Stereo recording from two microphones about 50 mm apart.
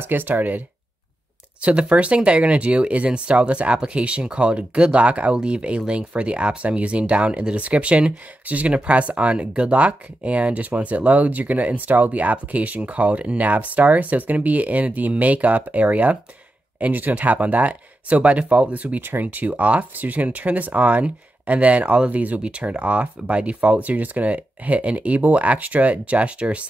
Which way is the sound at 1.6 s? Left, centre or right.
Right.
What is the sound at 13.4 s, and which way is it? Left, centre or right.
Speech, right.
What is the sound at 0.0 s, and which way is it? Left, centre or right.
Speech, right.